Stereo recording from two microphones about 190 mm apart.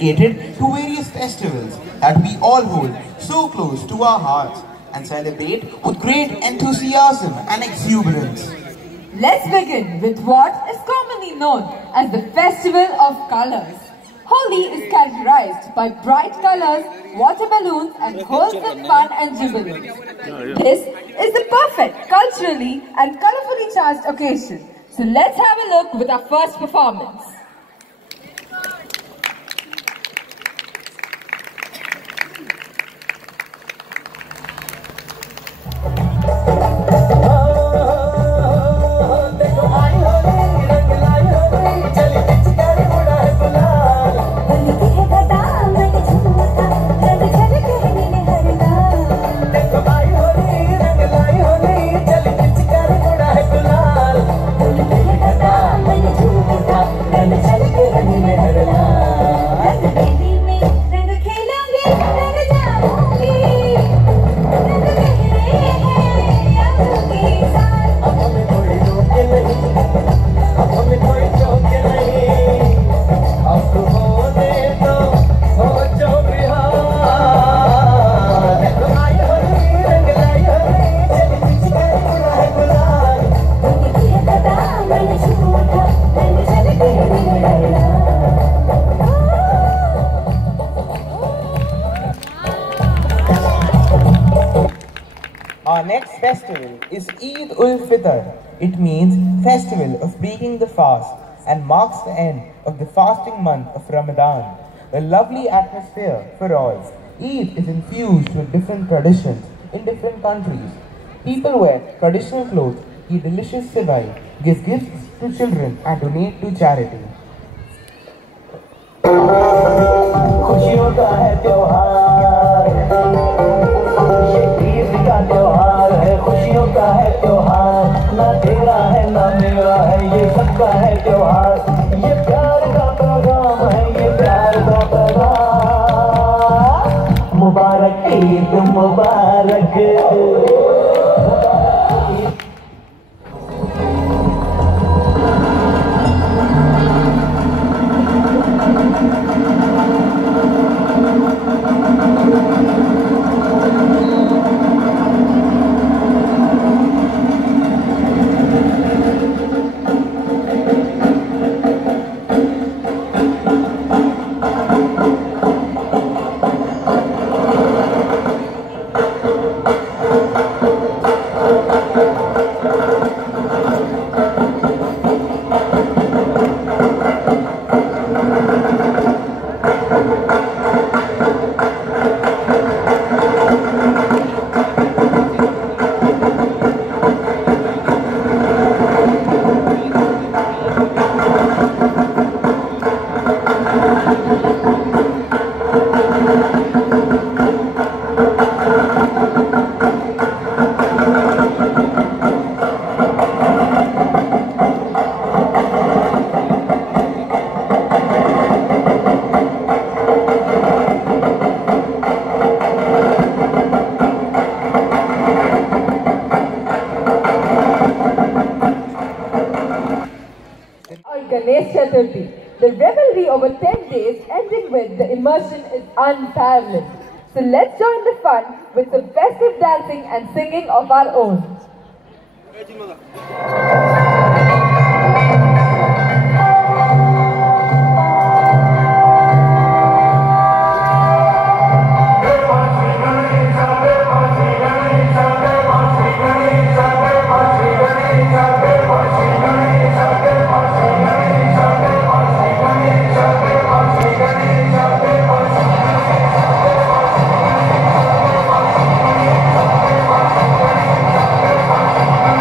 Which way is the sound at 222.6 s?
15° left (ahead or behind).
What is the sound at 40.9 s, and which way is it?
Music, 15° right (ahead or behind).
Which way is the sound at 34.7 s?
55° left (ahead or behind).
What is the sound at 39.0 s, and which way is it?
Music, 25° right (ahead or behind).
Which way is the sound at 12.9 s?
25° left (ahead or behind).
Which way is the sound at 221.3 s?
10° left (ahead or behind).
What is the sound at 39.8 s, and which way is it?
Music, centre (ahead or behind).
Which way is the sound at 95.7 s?
35° left (ahead or behind).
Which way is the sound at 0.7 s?
30° left (ahead or behind).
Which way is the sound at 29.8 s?
45° right (ahead or behind).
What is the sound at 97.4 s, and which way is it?
A woman's voice, 30° left (ahead or behind).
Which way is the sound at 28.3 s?
65° right (ahead or behind).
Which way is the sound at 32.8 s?
55° right (ahead or behind).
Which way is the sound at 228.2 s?
15° right (ahead or behind).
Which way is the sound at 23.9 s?
15° left (ahead or behind).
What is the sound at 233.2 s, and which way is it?
Music, centre (ahead or behind).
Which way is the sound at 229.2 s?
Centre (ahead or behind).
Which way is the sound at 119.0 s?
20° left (ahead or behind).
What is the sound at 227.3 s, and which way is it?
Speech, centre (ahead or behind).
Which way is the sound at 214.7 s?
Centre (ahead or behind).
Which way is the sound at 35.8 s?
5° left (ahead or behind).